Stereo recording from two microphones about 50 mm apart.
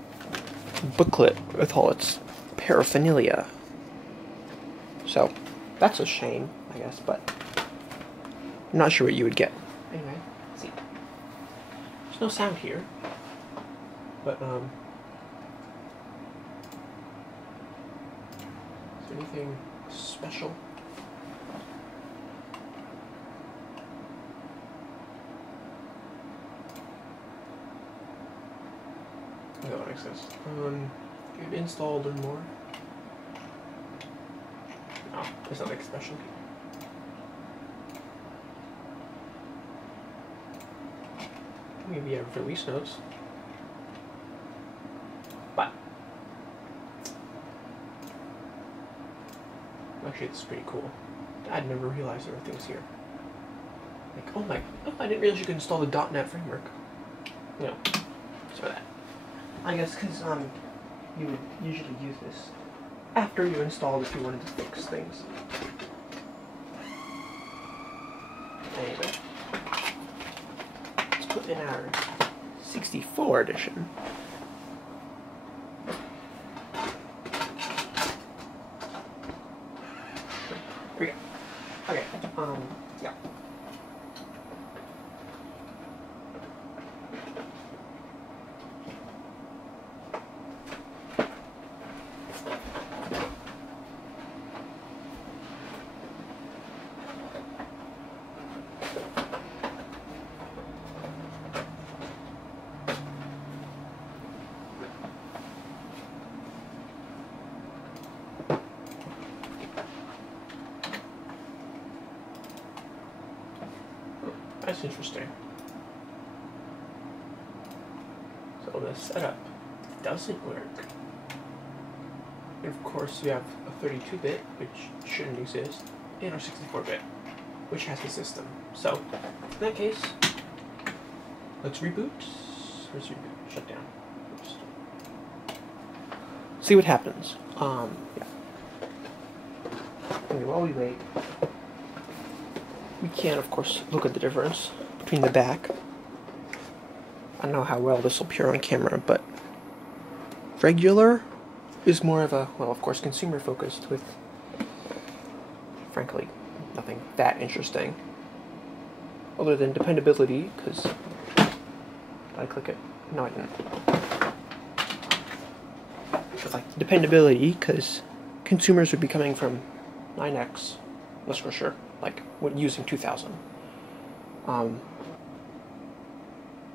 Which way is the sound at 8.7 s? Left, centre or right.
Centre.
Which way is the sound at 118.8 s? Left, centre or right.
Centre.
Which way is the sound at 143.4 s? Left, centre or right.
Right.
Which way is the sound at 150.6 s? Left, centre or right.
Centre.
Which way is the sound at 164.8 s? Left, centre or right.
Centre.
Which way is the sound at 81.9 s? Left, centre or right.
Centre.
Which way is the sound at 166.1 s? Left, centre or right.
Centre.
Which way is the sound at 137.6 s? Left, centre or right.
Centre.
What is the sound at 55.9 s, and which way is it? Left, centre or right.
Speech, centre.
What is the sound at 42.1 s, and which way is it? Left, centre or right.
Speech, centre.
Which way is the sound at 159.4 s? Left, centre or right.
Right.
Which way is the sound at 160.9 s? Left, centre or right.
Centre.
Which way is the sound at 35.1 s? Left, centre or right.
Centre.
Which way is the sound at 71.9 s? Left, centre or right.
Right.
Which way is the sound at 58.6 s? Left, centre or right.
Centre.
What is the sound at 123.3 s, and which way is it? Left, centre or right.
Speech, centre.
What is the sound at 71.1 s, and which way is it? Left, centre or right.
Bird, right.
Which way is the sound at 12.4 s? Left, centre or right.
Centre.